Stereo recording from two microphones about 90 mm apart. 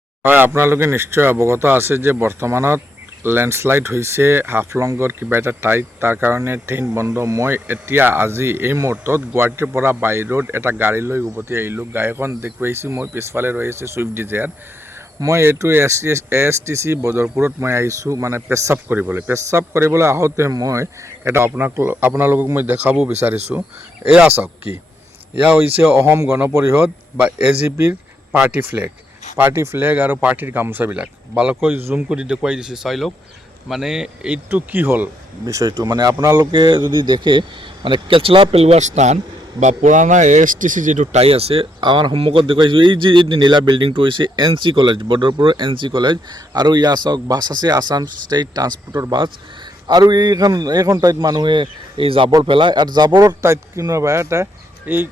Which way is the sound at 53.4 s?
35° right (ahead or behind).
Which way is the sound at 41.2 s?
90° right.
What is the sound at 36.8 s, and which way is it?
Speech, 55° right (ahead or behind).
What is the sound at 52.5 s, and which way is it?
A man's voice, 65° right (ahead or behind).